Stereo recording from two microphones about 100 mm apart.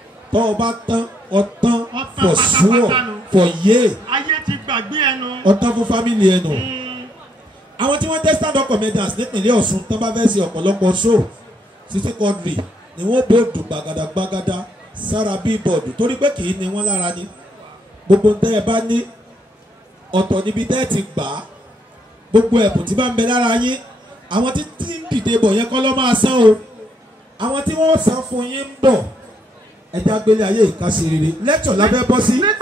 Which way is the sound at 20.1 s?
55° right (ahead or behind).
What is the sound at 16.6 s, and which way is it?
A man's voice, 55° right (ahead or behind).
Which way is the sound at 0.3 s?
55° right (ahead or behind).